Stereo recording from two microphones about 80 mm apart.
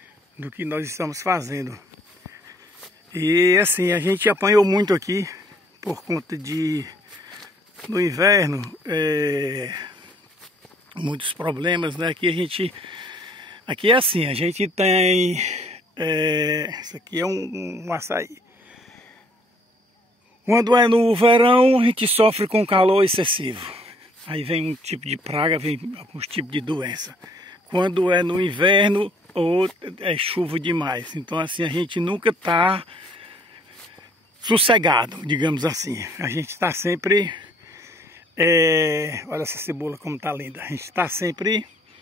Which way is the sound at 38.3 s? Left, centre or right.
Right.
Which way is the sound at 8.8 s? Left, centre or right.
Right.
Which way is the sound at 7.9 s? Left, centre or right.
Right.